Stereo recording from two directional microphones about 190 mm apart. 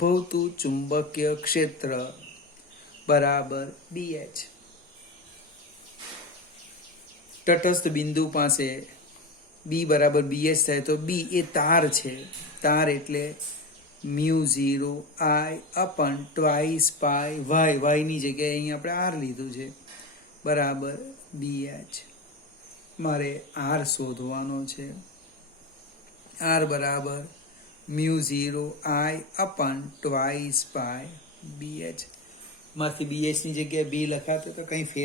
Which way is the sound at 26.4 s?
50° left (ahead or behind).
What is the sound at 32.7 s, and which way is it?
Speech, 30° left (ahead or behind).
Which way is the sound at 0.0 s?
50° left (ahead or behind).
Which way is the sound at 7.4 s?
45° left (ahead or behind).